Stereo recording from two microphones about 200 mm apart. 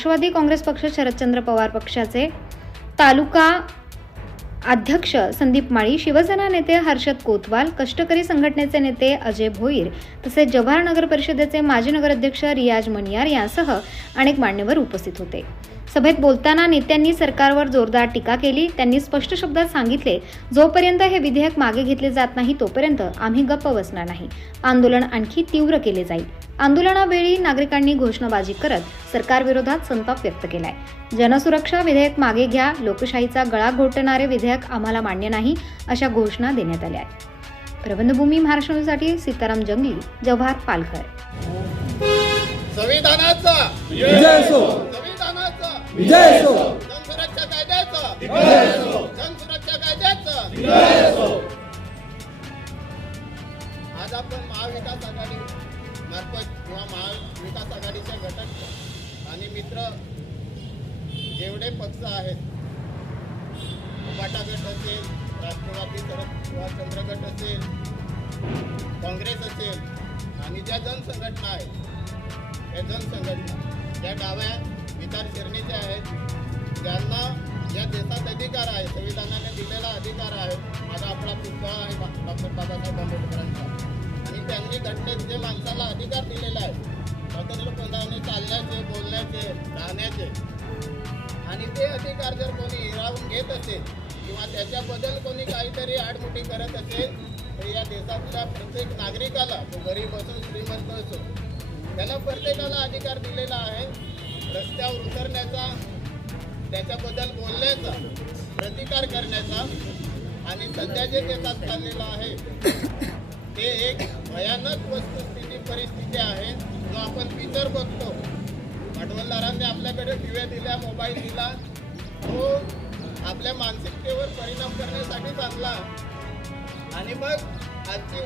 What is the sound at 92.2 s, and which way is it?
Speech, 20° left (ahead or behind).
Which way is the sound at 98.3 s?
15° left (ahead or behind).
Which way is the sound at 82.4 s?
Centre (ahead or behind).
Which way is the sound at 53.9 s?
15° left (ahead or behind).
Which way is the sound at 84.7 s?
15° left (ahead or behind).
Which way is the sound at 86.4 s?
30° left (ahead or behind).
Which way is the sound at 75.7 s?
15° left (ahead or behind).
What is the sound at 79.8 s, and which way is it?
Speech, 15° left (ahead or behind).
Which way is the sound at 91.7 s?
Centre (ahead or behind).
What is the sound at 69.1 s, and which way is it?
Speech, 15° left (ahead or behind).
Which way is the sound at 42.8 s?
15° left (ahead or behind).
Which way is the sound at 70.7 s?
15° left (ahead or behind).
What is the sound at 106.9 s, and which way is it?
Vehicle, 10° left (ahead or behind).